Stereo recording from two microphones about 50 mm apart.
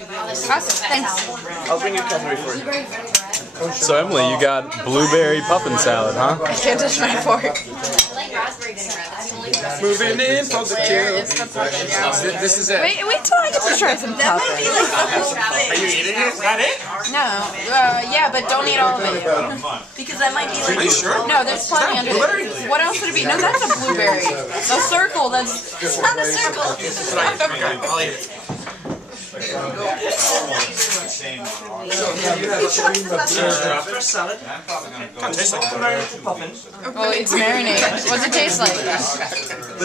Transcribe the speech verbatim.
Awesome. Thanks. I'll bring you cutlery for you. So Emily, you got blueberry puffin salad, huh? I can't touch my fork. I like raspberry vinaigrette. Moving in for the kill. It's the puffin, yeah. This is it. Wait, wait till I get to try some puffin. That might be like the whole thing. Are you eating it? Is that it? No. Uh, yeah, but don't eat all of it. Because that might be like... Are you sure? No, there's plenty under there. What else would it be? No, that's a blueberry. The circle, that's... It's not a circle. It's not a circle. I'll eat it. There you go. Fresh salad. Kind of tastes like puffin. Oh, it's marinated. What's it taste like?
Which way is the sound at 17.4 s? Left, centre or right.
Left.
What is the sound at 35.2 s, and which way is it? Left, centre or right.
Speech, centre.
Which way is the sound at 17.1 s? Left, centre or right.
Left.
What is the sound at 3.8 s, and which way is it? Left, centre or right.
Speech, centre.